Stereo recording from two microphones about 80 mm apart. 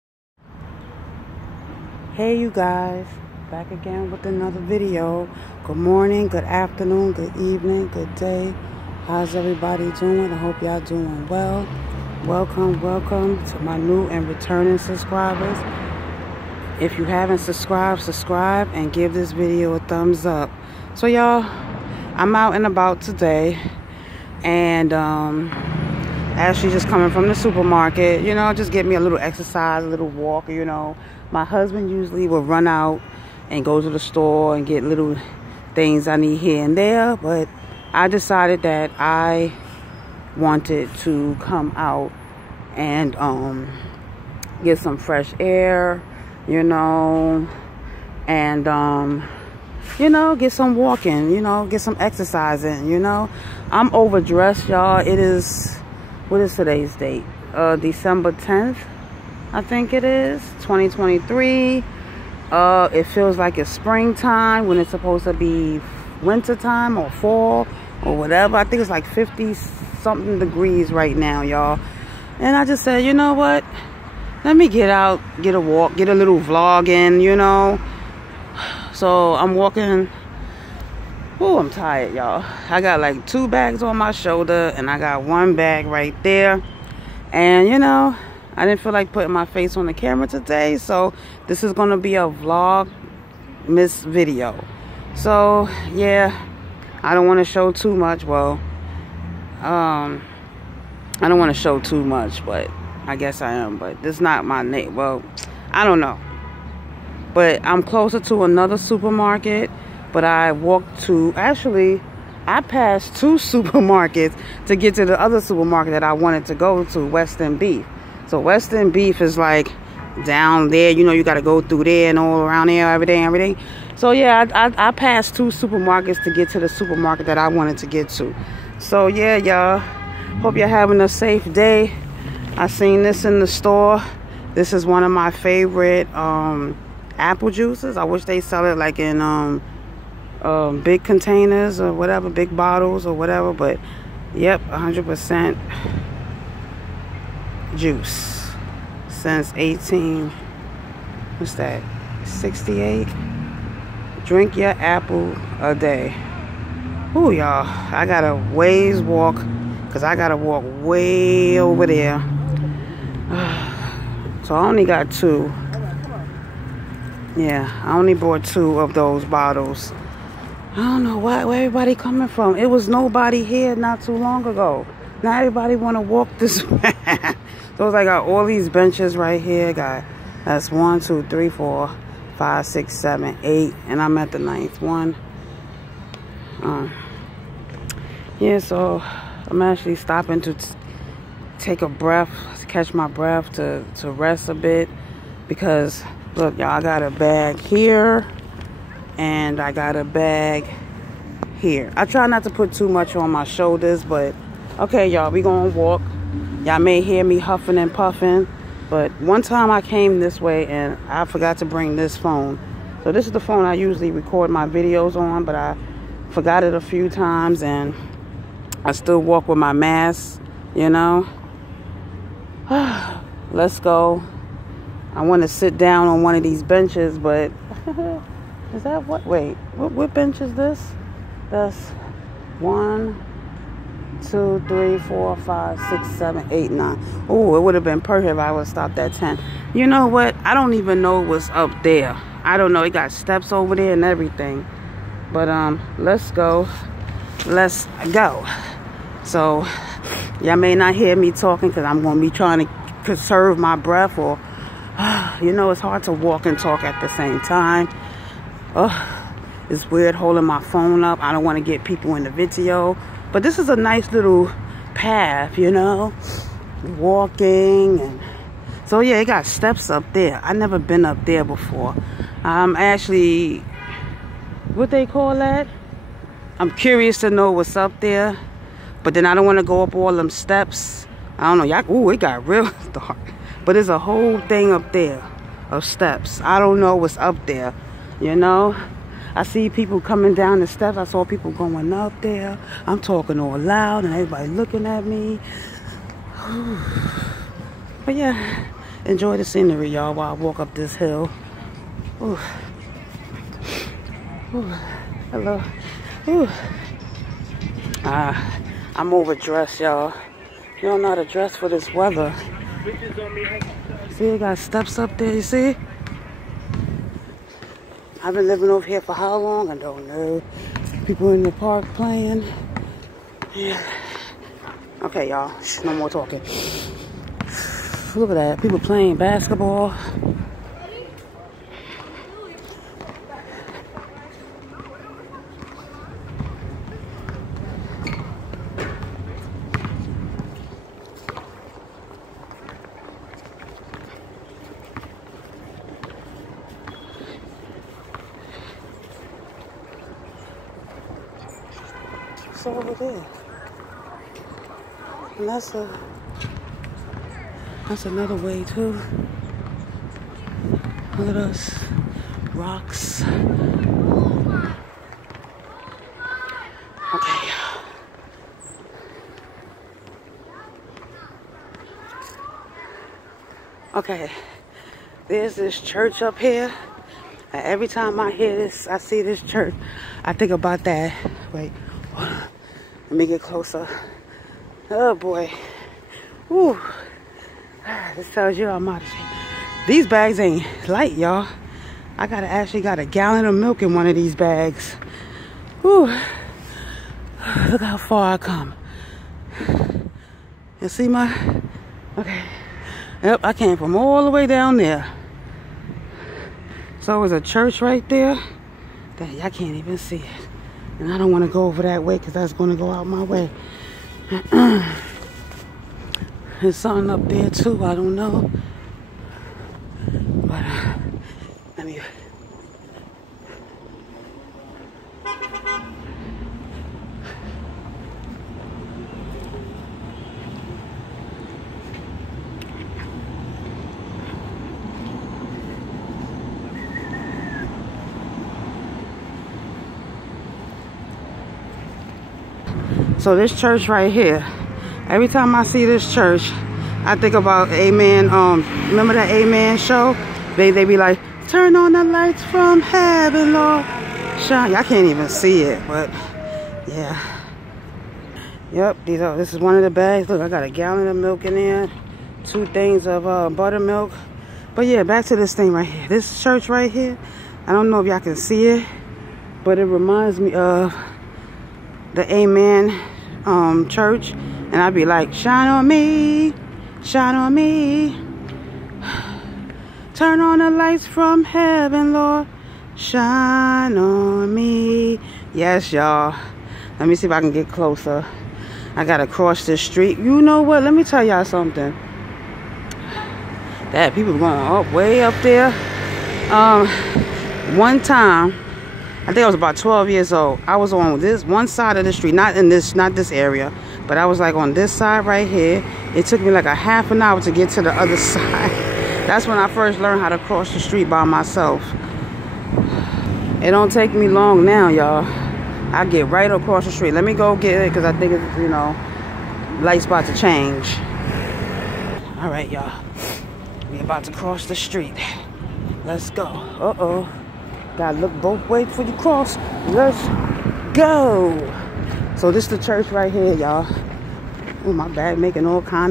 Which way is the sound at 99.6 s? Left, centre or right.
Centre.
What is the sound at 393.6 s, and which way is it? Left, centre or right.
Speech, centre.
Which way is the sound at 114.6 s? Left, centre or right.
Left.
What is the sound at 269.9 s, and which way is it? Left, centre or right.
Speech, right.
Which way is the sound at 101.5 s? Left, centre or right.
Centre.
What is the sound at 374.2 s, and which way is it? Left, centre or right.
Speech, centre.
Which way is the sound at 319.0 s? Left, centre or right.
Left.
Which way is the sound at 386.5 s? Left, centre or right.
Centre.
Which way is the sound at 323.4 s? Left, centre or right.
Left.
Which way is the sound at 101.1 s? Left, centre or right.
Centre.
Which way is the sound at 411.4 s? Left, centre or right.
Right.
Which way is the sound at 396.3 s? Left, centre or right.
Left.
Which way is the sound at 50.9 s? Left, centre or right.
Left.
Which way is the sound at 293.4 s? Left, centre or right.
Left.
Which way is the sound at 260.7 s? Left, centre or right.
Left.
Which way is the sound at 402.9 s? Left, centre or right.
Centre.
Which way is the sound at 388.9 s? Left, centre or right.
Centre.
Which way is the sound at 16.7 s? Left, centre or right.
Centre.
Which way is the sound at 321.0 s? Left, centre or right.
Left.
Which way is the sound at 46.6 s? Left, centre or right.
Centre.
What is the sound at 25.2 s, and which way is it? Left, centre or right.
Speech, left.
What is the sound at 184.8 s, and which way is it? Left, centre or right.
Speech, centre.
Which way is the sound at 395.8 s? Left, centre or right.
Left.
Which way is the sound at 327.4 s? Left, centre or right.
Left.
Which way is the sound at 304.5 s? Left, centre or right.
Left.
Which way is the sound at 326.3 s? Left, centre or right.
Left.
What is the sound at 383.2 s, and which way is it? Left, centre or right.
Speech, left.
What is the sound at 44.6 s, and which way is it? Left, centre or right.
Speech, left.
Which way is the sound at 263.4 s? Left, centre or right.
Centre.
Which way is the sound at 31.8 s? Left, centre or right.
Left.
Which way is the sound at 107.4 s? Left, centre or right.
Centre.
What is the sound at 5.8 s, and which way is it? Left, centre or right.
Speech, left.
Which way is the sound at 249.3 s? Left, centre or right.
Centre.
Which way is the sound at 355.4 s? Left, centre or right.
Left.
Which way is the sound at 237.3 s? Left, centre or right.
Left.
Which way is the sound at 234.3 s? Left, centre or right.
Left.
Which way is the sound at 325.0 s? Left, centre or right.
Left.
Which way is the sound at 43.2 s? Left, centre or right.
Left.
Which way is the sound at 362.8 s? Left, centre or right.
Centre.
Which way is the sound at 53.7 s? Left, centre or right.
Left.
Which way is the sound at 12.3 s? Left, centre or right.
Left.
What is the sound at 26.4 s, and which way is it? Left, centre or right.
Speech, centre.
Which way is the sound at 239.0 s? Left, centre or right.
Left.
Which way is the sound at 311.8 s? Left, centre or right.
Left.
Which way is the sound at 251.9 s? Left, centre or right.
Left.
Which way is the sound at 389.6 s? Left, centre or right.
Centre.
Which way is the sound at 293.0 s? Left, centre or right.
Centre.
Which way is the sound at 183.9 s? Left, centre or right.
Left.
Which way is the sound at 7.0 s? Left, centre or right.
Left.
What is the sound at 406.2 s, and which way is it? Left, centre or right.
Vehicle, centre.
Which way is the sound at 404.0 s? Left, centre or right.
Centre.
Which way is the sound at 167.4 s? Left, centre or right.
Centre.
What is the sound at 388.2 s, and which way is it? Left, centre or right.
Speech, left.